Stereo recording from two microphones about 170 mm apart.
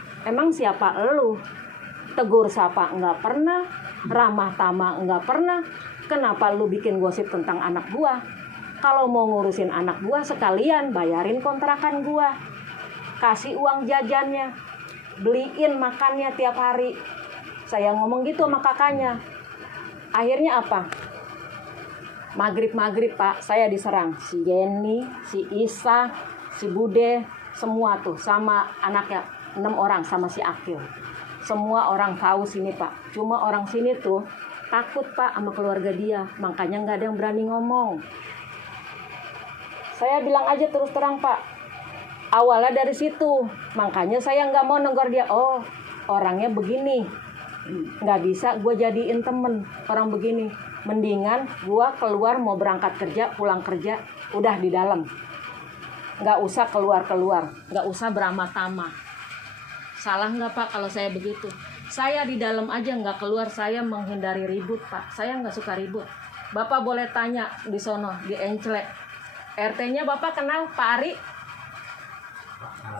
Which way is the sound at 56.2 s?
25° right (ahead or behind).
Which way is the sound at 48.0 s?
35° right (ahead or behind).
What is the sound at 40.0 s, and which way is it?
A woman's voice, 20° right (ahead or behind).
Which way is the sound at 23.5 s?
30° right (ahead or behind).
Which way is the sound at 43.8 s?
40° right (ahead or behind).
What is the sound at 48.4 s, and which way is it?
Speech, 60° right (ahead or behind).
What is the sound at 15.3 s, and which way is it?
A woman's voice, 60° right (ahead or behind).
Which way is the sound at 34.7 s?
55° right (ahead or behind).